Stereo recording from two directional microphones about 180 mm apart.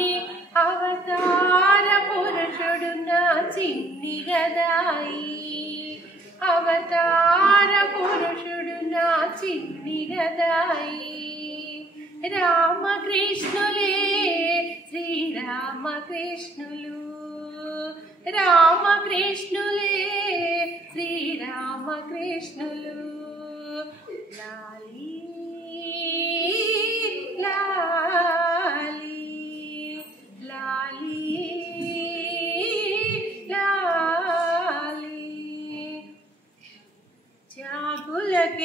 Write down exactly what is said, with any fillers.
అవతార పురుషుడు నా చిన్ని గదాయి అవతార పురుషుడు నా చిన్ని గదాయి రామకృష్ణులే శ్రీరామకృష్ణులు రామకృష్ణులే శ్రీరామకృష్ణులు లాలి లాలి లాలి లాలి త్యాగులకే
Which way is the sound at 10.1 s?
5° left (ahead or behind).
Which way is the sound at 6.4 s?
5° left (ahead or behind).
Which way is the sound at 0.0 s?
10° left (ahead or behind).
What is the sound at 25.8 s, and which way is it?
Music, 10° left (ahead or behind).